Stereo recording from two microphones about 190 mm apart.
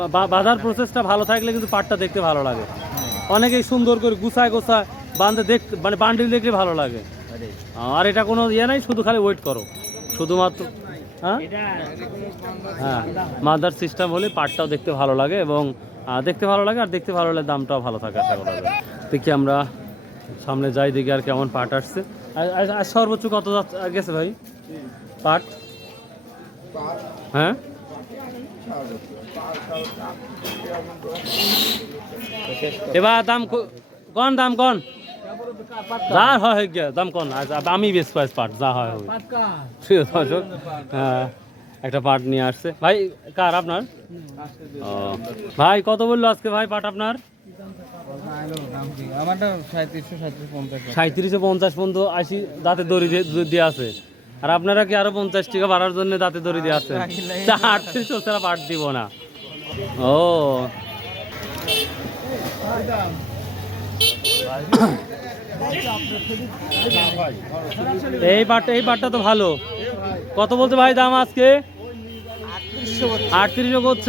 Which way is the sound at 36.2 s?
Centre (ahead or behind).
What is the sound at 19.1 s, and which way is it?
A man's voice, 10° left (ahead or behind).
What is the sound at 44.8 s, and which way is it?
A man's voice, 10° left (ahead or behind).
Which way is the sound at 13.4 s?
5° left (ahead or behind).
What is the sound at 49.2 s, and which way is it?
Speech, 60° right (ahead or behind).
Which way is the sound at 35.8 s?
15° left (ahead or behind).